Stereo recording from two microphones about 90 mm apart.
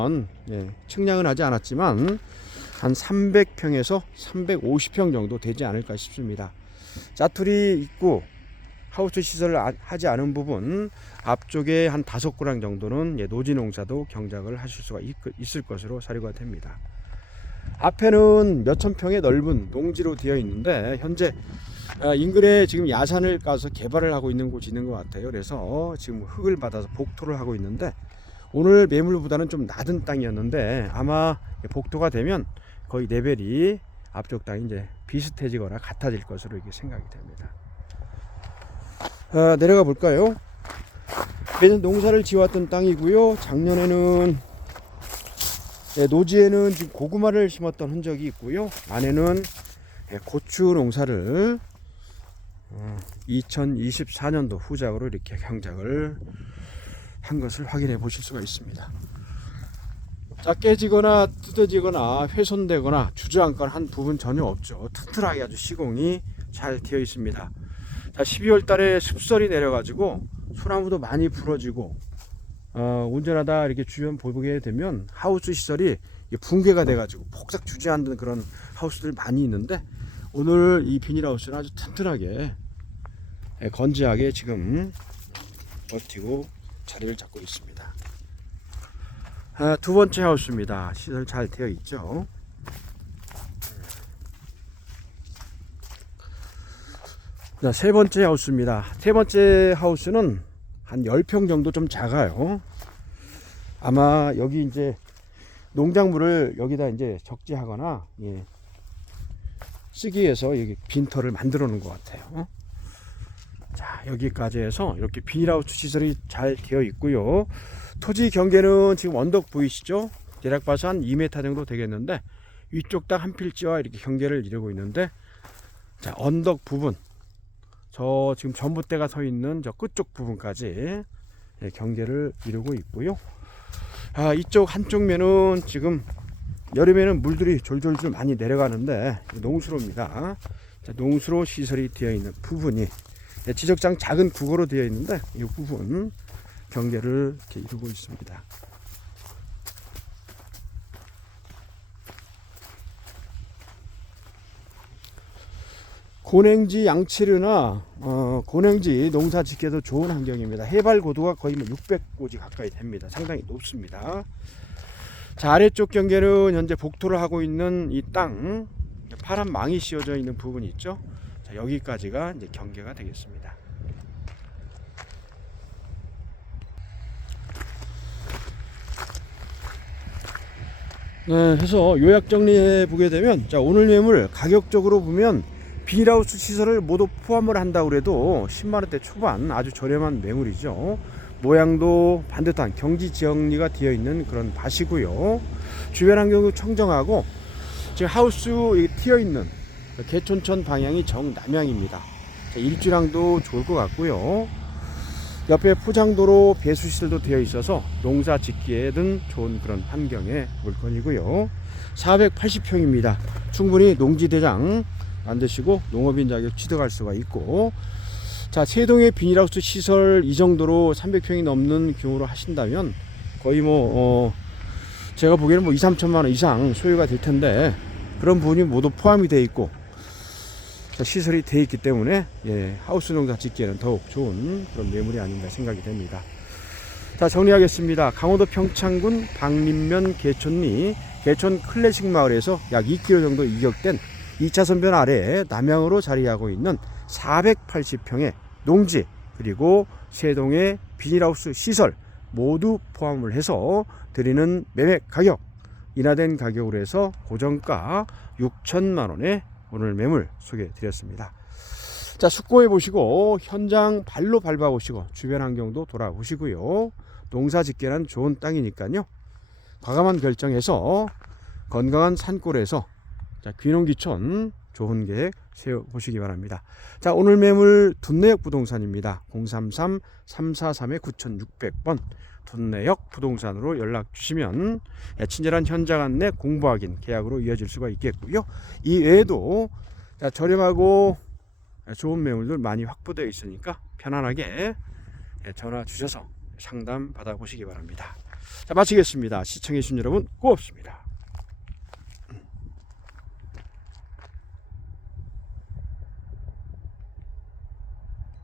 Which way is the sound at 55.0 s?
10° left (ahead or behind).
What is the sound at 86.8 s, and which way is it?
Speech, 90° left.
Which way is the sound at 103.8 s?
45° left (ahead or behind).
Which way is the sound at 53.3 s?
45° left (ahead or behind).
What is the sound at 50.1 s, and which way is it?
Speech, 40° left (ahead or behind).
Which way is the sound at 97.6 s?
35° left (ahead or behind).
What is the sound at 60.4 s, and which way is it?
Speech, 55° left (ahead or behind).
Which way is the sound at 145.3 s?
50° left (ahead or behind).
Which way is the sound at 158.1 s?
45° left (ahead or behind).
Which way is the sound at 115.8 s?
45° left (ahead or behind).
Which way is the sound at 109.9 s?
65° left (ahead or behind).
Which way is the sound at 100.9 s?
40° left (ahead or behind).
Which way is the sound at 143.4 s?
20° left (ahead or behind).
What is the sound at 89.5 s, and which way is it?
Speech, 35° left (ahead or behind).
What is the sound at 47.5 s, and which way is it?
Speech, 15° left (ahead or behind).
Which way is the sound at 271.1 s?
35° left (ahead or behind).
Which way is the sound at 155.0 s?
70° left (ahead or behind).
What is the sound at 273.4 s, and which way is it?
Speech, 60° left (ahead or behind).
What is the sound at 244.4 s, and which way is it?
Speech, 35° left (ahead or behind).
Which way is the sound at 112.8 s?
30° left (ahead or behind).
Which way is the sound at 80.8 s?
60° left (ahead or behind).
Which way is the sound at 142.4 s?
30° left (ahead or behind).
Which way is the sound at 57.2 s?
35° left (ahead or behind).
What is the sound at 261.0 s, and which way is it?
Speech, 35° left (ahead or behind).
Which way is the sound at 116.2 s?
25° left (ahead or behind).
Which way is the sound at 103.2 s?
25° left (ahead or behind).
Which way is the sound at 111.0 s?
40° left (ahead or behind).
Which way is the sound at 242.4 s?
50° left (ahead or behind).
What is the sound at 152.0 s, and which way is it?
Walk, 30° left (ahead or behind).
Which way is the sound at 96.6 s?
35° left (ahead or behind).